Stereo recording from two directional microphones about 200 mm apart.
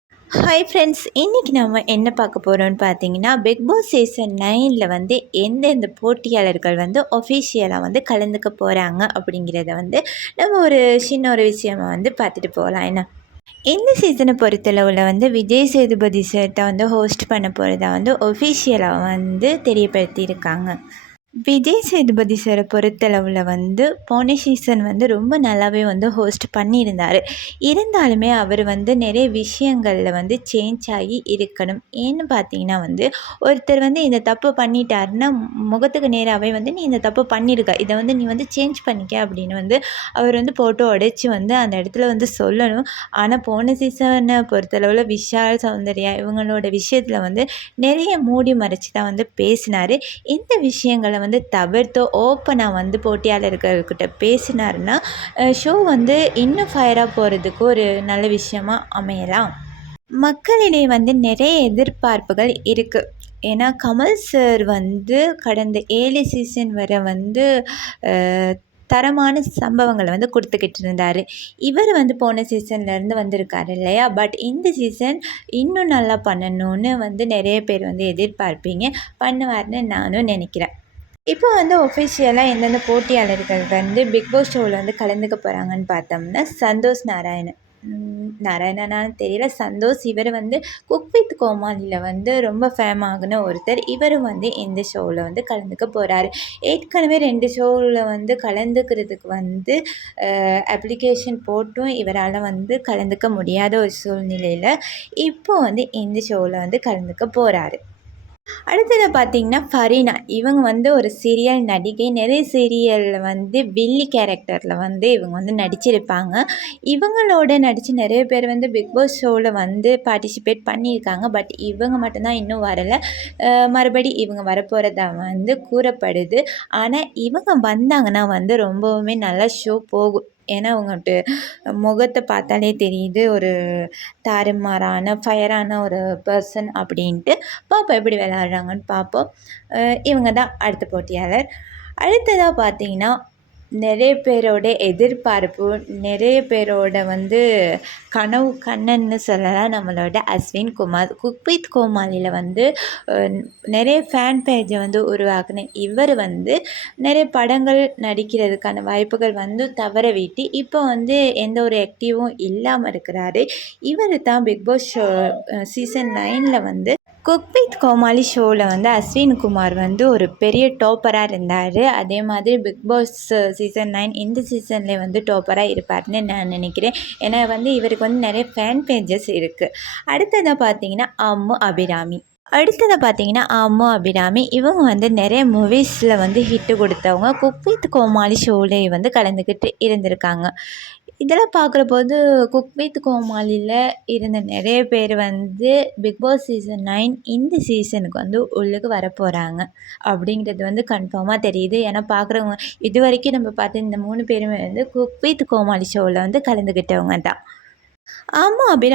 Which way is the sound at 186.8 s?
40° right (ahead or behind).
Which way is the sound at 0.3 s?
45° right (ahead or behind).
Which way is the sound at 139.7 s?
35° right (ahead or behind).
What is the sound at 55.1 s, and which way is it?
A woman's voice, 30° right (ahead or behind).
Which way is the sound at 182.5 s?
50° right (ahead or behind).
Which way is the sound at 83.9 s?
30° right (ahead or behind).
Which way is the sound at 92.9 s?
35° right (ahead or behind).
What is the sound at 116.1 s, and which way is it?
A woman's voice, 40° right (ahead or behind).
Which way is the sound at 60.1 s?
45° right (ahead or behind).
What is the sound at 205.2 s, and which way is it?
A woman's voice, 40° right (ahead or behind).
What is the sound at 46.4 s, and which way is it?
A woman's voice, 35° right (ahead or behind).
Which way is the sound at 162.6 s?
35° right (ahead or behind).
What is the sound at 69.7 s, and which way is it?
Speech, 45° right (ahead or behind).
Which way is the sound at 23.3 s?
50° right (ahead or behind).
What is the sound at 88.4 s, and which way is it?
Speech, 35° right (ahead or behind).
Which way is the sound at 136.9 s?
45° right (ahead or behind).